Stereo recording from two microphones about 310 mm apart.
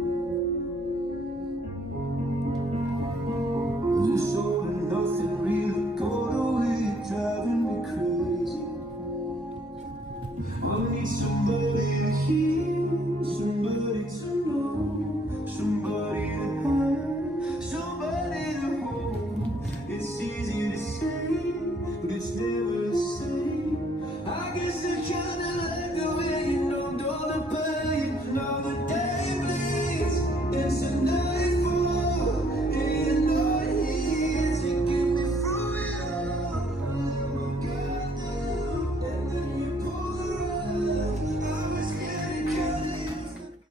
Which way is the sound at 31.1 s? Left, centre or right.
Left.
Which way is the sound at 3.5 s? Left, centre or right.
Centre.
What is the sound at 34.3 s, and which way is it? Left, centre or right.
Music, centre.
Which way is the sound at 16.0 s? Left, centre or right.
Centre.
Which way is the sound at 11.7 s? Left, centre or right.
Right.